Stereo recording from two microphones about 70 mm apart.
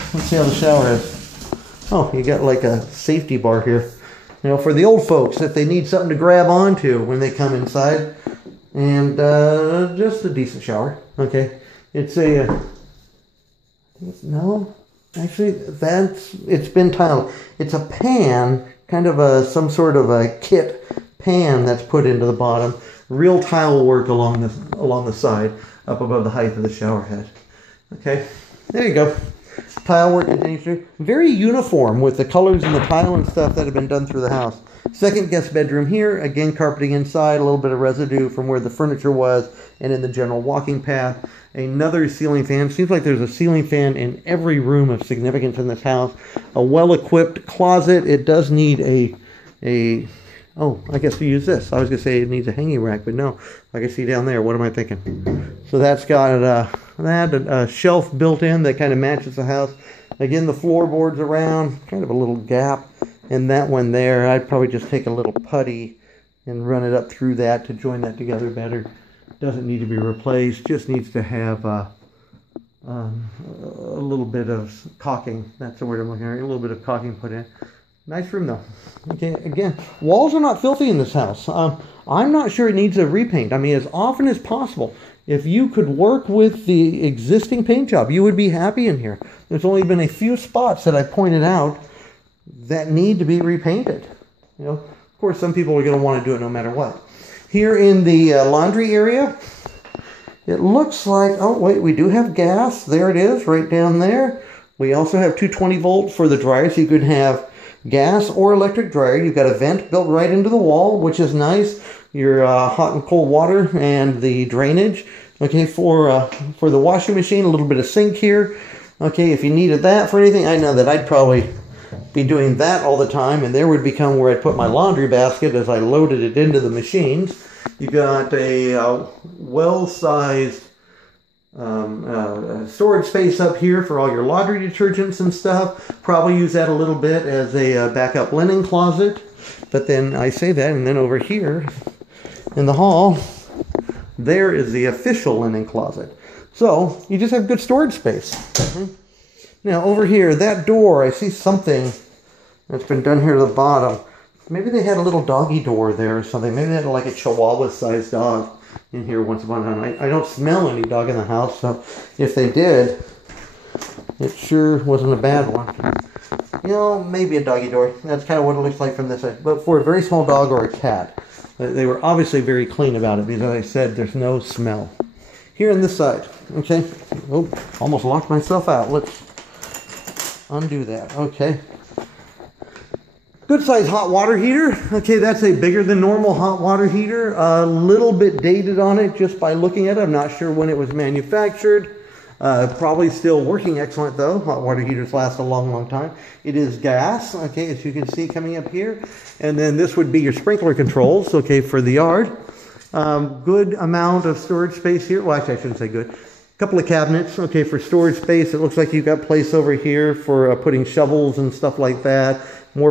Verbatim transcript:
Let's see how the shower is. Oh, you got like a safety bar here. You know, for the old folks, if they need something to grab onto when they come inside. And uh, just a decent shower. Okay. It's a... Uh, it's, no. Actually, that's... It's been tiled. It's a pan, kind of a some sort of a kit pan that's put into the bottom. Real tile work along the, along the side, up above the height of the shower head. Okay. There you go. Tile work continues through. Very uniform with the colors and the tile and stuff that have been done through the house. Second guest bedroom here. Again, carpeting inside. A little bit of residue from where the furniture was and in the general walking path. Another ceiling fan. Seems like there's a ceiling fan in every room of significance in this house. A well-equipped closet. It does need a... a oh, I guess we use this. I was going to say it needs a hanging rack, but no. Like I see down there. What am I thinking? So that's got uh, that, a shelf built in that kind of matches the house. Again, the floorboards around. Kind of a little gap. And that one there, I'd probably just take a little putty and run it up through that to join that together better. Doesn't need to be replaced. Just needs to have uh, um, a little bit of caulking. That's the word I'm looking at. A little bit of caulking put in. Nice room though. Okay, again, walls are not filthy in this house. Um, I'm not sure it needs a repaint. I mean, as often as possible, if you could work with the existing paint job, you would be happy in here. There's only been a few spots that I pointed out that need to be repainted. You know, of course, some people are going to want to do it no matter what. Here in the uh, laundry area, it looks like, oh wait, we do have gas. There it is, right down there. We also have two twenty volt for the dryer, so you could have gas or electric dryer. You've got a vent built right into the wall, which is nice. Your uh, hot and cold water and the drainage. Okay, for uh, for the washing machine, a little bit of sink here. Okay, if you needed that for anything, I know that I'd probably be doing that all the time, and there would become where I'd put my laundry basket as I loaded it into the machines. You got a uh, well-sized um, uh, storage space up here for all your laundry detergents and stuff. Probably use that a little bit as a uh, backup linen closet. But then I say that, and then over here in the hall, there is the official linen closet. So you just have good storage space. Mm-hmm. Now over here, that door, I see something that's been done here to the bottom. Maybe they had a little doggy door there or something. Maybe they had like a Chihuahua-sized dog in here once upon a time. I, I don't smell any dog in the house, so if they did, it sure wasn't a bad one. You know, maybe a doggy door. That's kind of what it looks like from this side. But for a very small dog or a cat, they were obviously very clean about it because, as I said, there's no smell. Here on this side, okay. Oh, almost locked myself out. Let's undo that. Okay. Good size hot water heater. Okay, that's a bigger than normal hot water heater. A little bit dated on it just by looking at it. I'm not sure when it was manufactured. Uh, probably still working excellent though. Hot water heaters last a long, long time. It is gas, okay, as you can see coming up here. And then this would be your sprinkler controls, okay, for the yard. Um, good amount of storage space here. Well, actually, I shouldn't say good. A couple of cabinets, okay, for storage space. It looks like you've got place over here for uh, putting shovels and stuff like that.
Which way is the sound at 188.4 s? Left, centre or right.
Left.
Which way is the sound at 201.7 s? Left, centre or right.
Left.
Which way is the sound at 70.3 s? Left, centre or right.
Left.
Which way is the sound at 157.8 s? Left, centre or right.
Left.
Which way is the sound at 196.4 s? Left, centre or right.
Left.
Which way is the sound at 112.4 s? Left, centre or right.
Left.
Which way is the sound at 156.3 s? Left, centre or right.
Centre.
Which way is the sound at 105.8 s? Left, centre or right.
Left.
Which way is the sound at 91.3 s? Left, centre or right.
Left.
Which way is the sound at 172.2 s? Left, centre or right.
Left.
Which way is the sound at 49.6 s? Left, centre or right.
Centre.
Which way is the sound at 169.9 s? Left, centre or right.
Left.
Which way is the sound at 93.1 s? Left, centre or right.
Centre.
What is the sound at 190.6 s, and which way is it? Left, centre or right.
Speech, left.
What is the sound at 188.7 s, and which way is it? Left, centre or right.
Speech, left.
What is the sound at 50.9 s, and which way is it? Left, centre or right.
Speech, left.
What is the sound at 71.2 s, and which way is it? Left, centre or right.
Speech, left.